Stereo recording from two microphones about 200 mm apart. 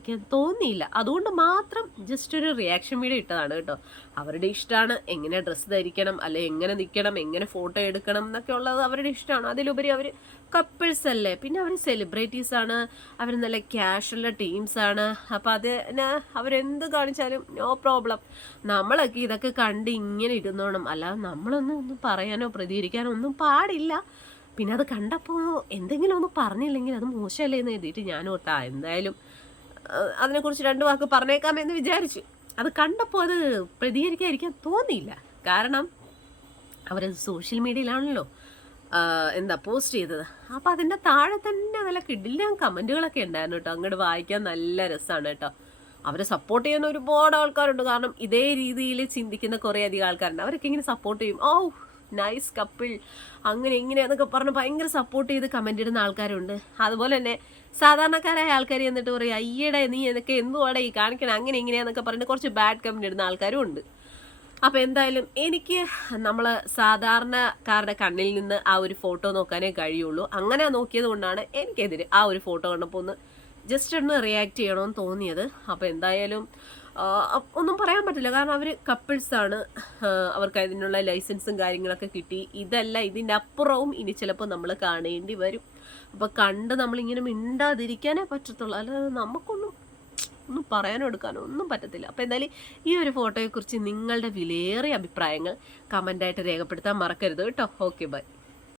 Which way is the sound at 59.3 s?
5° left (ahead or behind).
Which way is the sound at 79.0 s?
10° left (ahead or behind).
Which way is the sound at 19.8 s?
5° left (ahead or behind).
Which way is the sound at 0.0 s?
5° left (ahead or behind).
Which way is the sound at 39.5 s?
5° left (ahead or behind).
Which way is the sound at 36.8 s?
5° left (ahead or behind).